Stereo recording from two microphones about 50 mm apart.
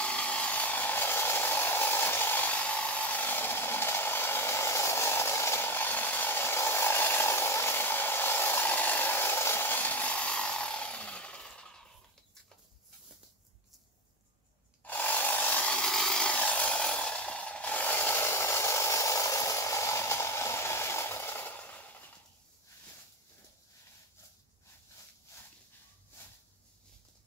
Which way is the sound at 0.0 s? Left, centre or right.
Left.